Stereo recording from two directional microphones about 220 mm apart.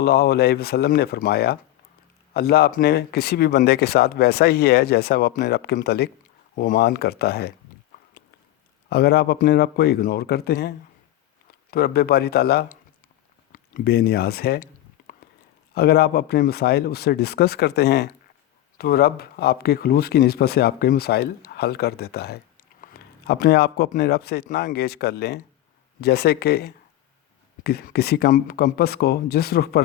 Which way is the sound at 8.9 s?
45° left (ahead or behind).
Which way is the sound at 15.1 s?
40° left (ahead or behind).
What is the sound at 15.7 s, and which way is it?
Speech, 45° left (ahead or behind).